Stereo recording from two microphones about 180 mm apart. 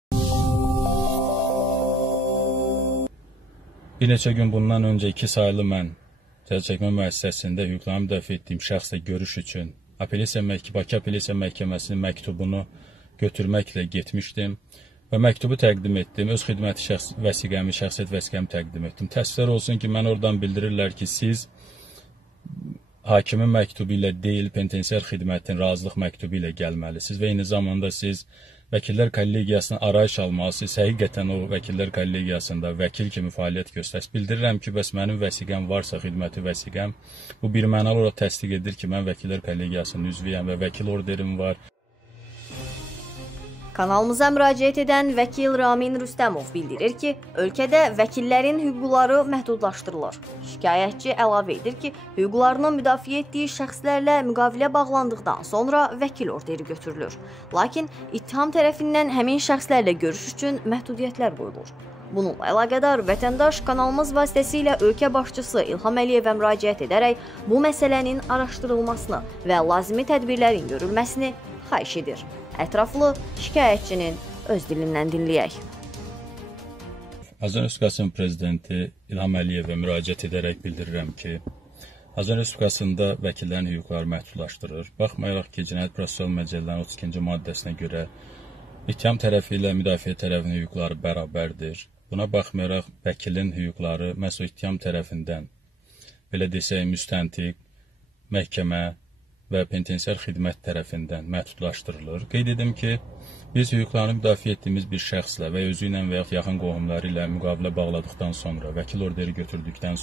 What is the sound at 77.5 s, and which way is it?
Speech, 10° right (ahead or behind).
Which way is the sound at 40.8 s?
15° right (ahead or behind).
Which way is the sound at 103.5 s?
5° right (ahead or behind).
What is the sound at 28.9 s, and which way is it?
Speech, 5° right (ahead or behind).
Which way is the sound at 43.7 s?
Centre (ahead or behind).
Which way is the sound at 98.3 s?
10° right (ahead or behind).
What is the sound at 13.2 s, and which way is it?
Speech, 10° right (ahead or behind).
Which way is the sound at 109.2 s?
10° right (ahead or behind).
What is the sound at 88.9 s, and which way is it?
Speech, 5° right (ahead or behind).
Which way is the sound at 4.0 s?
5° right (ahead or behind).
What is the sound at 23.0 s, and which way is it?
Speech, 5° right (ahead or behind).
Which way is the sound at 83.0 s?
10° right (ahead or behind).